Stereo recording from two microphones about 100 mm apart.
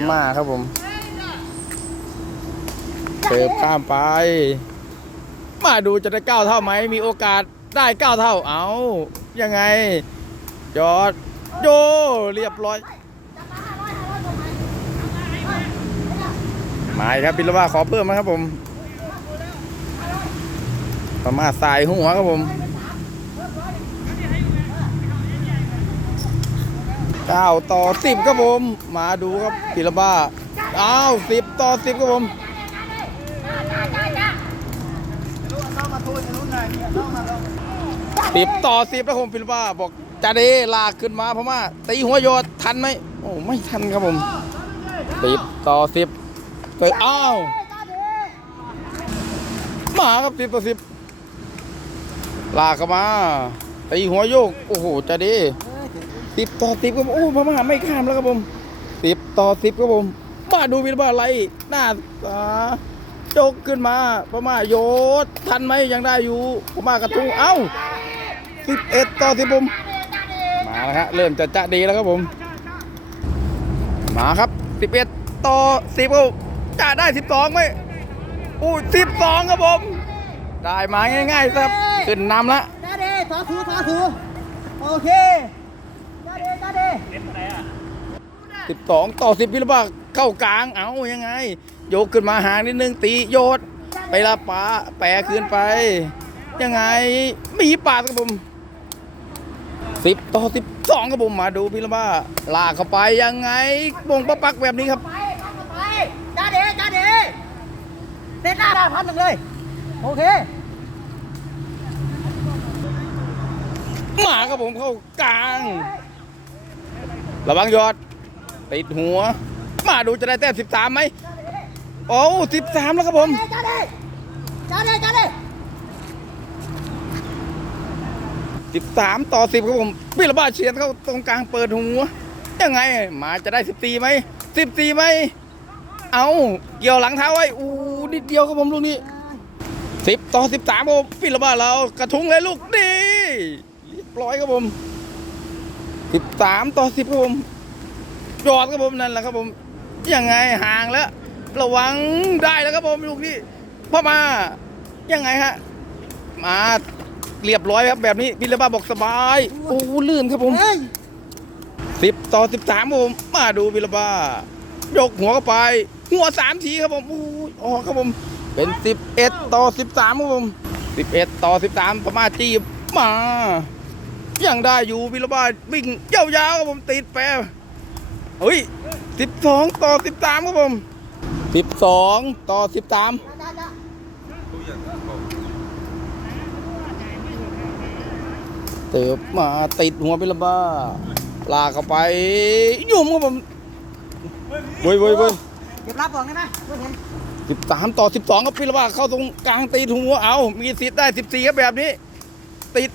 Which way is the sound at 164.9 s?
65° left (ahead or behind).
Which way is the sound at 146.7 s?
50° left (ahead or behind).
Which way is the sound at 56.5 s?
90° left.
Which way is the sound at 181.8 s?
80° left.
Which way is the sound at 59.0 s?
45° left (ahead or behind).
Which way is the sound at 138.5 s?
65° left (ahead or behind).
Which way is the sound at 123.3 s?
30° right (ahead or behind).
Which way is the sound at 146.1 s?
35° left (ahead or behind).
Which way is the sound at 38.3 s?
45° left (ahead or behind).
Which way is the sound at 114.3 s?
60° left (ahead or behind).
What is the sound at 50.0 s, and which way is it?
Speech, 65° left (ahead or behind).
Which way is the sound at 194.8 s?
45° left (ahead or behind).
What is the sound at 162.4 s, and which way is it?
Speech, 70° left (ahead or behind).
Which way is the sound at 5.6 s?
55° left (ahead or behind).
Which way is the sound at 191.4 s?
55° left (ahead or behind).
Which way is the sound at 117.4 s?
45° left (ahead or behind).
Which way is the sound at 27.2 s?
35° left (ahead or behind).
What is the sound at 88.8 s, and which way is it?
Speech, 55° left (ahead or behind).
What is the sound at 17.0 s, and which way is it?
Speech, 20° left (ahead or behind).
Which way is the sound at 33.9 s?
15° left (ahead or behind).